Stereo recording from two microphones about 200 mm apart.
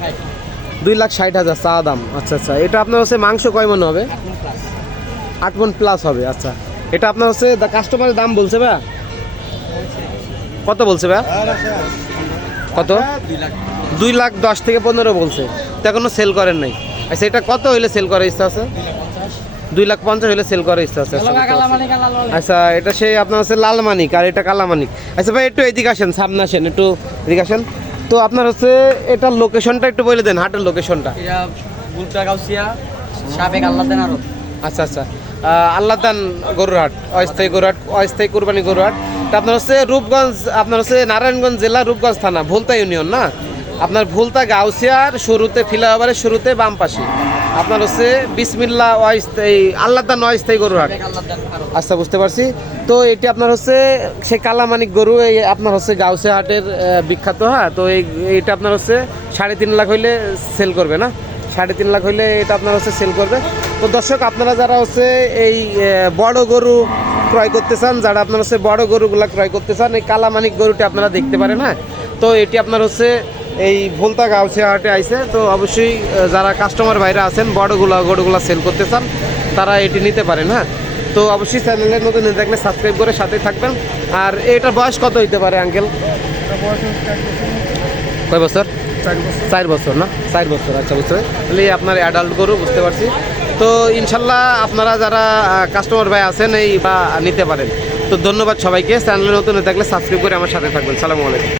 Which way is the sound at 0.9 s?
15° left (ahead or behind).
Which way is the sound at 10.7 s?
5° left (ahead or behind).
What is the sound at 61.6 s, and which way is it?
Speech, 15° right (ahead or behind).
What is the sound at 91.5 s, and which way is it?
Speech, 5° right (ahead or behind).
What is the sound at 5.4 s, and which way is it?
Speech, 20° left (ahead or behind).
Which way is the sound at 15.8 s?
Centre (ahead or behind).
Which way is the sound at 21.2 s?
55° left (ahead or behind).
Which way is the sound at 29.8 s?
5° right (ahead or behind).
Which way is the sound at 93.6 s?
Centre (ahead or behind).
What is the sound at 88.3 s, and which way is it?
A man's voice, 5° right (ahead or behind).